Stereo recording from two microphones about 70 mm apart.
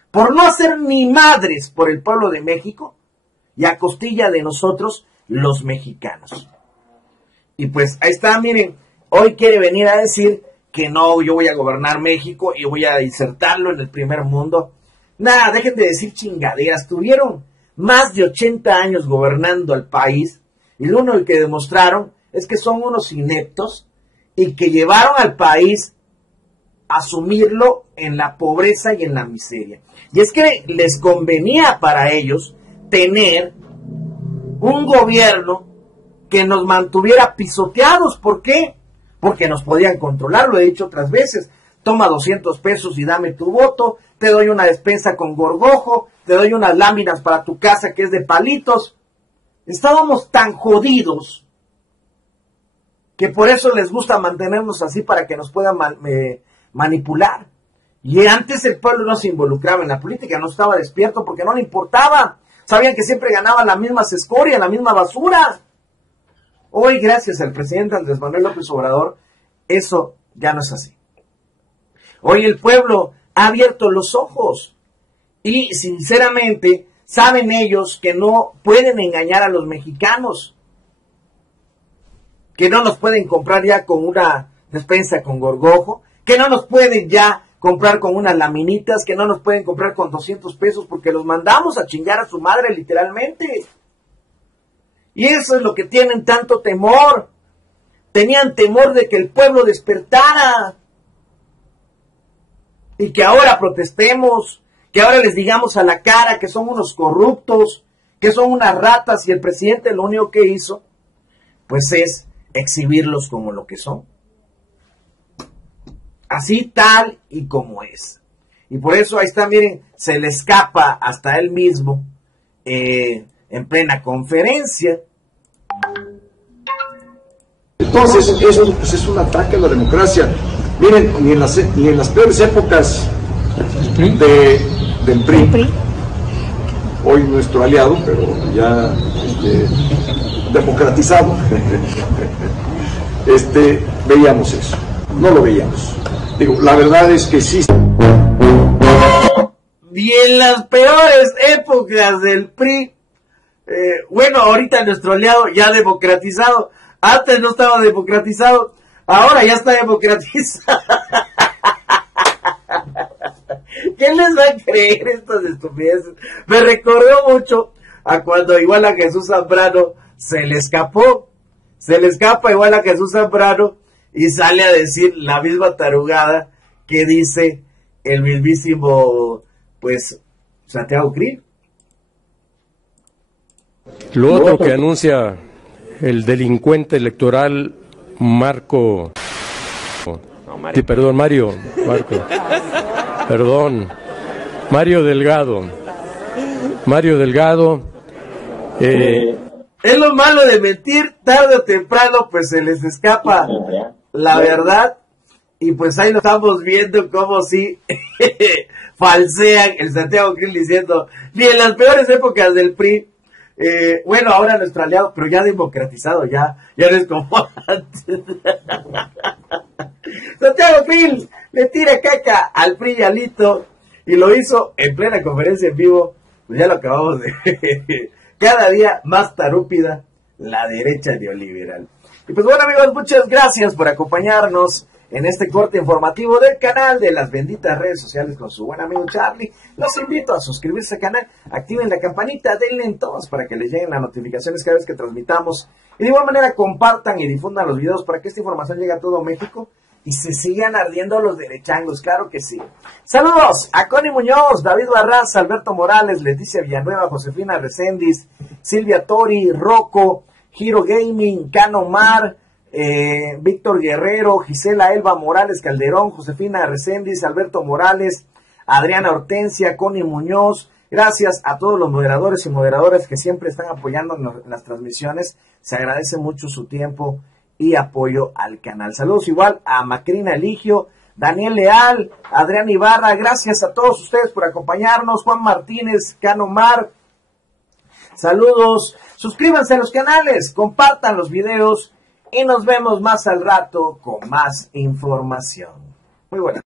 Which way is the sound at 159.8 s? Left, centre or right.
Left.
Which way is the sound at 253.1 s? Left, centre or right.
Left.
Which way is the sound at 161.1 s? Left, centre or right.
Left.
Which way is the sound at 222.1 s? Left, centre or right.
Left.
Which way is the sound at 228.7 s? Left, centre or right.
Left.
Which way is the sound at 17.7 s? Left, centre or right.
Left.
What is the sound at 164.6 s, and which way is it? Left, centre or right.
Speech, left.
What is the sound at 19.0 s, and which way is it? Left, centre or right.
A man's voice, left.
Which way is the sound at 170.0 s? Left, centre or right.
Left.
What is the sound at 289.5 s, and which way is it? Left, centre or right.
A man's voice, left.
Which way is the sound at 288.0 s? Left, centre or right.
Left.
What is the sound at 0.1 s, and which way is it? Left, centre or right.
Speech, left.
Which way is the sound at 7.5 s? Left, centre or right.
Left.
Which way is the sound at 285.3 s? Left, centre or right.
Left.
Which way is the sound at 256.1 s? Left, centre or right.
Left.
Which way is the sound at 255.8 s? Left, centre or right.
Left.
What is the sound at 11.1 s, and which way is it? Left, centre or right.
A man's voice, left.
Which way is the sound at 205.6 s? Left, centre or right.
Left.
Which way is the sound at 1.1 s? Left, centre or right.
Left.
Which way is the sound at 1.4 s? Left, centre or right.
Left.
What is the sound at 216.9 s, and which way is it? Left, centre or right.
Speech, left.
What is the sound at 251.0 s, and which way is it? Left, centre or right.
Speech, left.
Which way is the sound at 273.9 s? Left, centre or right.
Left.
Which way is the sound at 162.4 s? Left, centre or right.
Left.